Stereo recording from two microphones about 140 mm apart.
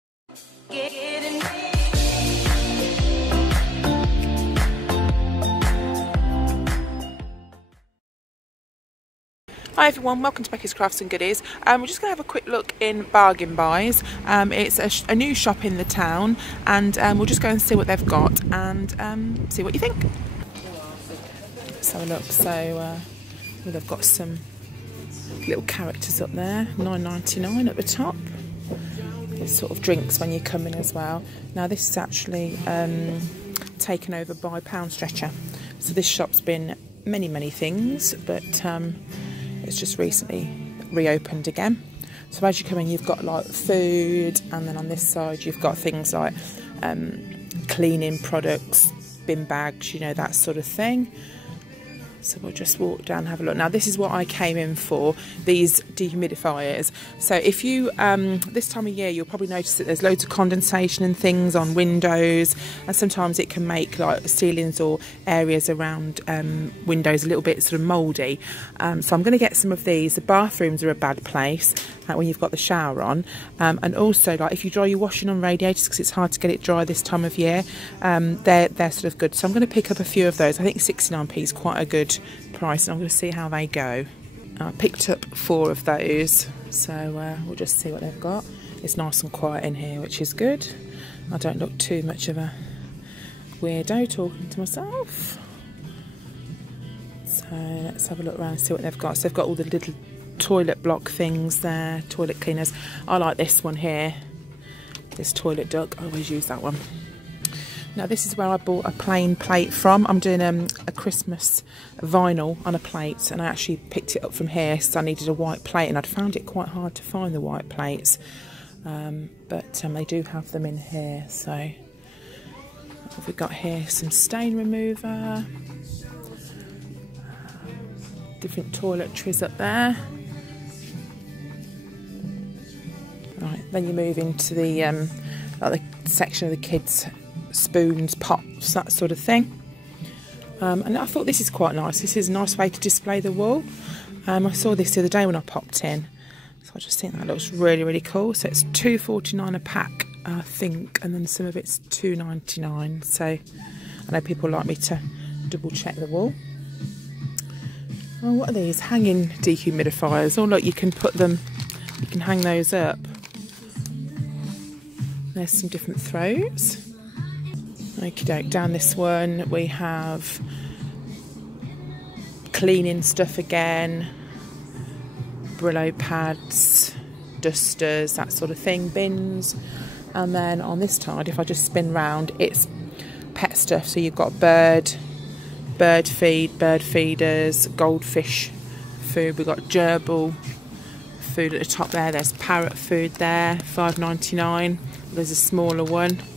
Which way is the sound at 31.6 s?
10° right (ahead or behind).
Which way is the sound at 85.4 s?
5° right (ahead or behind).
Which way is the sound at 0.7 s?
Centre (ahead or behind).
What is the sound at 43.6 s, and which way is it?
Music, 25° left (ahead or behind).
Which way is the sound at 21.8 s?
Centre (ahead or behind).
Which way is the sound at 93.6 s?
10° left (ahead or behind).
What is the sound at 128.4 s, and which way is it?
Speech, 15° right (ahead or behind).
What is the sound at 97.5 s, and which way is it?
Speech, 25° left (ahead or behind).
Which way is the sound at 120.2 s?
20° right (ahead or behind).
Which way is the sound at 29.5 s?
10° right (ahead or behind).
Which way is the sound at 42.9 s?
25° left (ahead or behind).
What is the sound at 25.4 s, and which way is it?
Speech, centre (ahead or behind).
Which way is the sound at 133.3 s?
10° left (ahead or behind).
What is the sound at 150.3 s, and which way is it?
Speech, 10° left (ahead or behind).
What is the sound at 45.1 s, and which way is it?
Speech, centre (ahead or behind).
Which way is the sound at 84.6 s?
15° left (ahead or behind).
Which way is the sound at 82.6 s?
10° right (ahead or behind).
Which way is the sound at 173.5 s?
5° right (ahead or behind).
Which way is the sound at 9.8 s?
Centre (ahead or behind).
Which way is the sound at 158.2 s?
25° left (ahead or behind).